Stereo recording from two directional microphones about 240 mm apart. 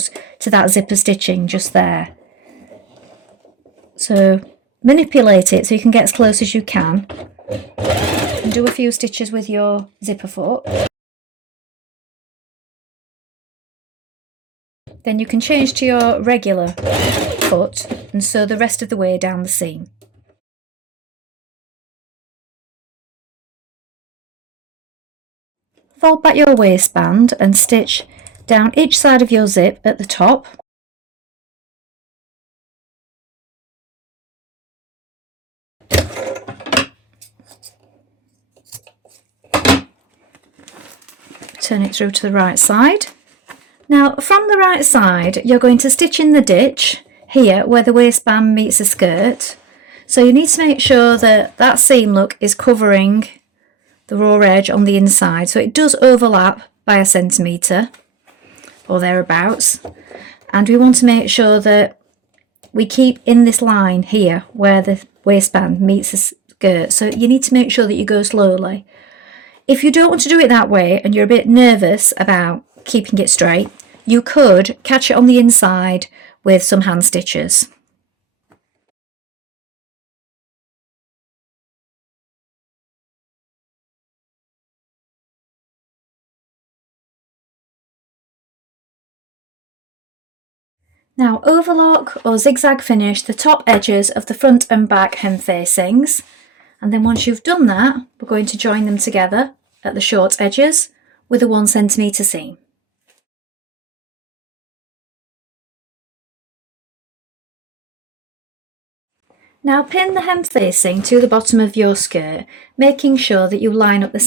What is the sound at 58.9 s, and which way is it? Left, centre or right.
Speech, right.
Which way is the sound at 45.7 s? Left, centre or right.
Right.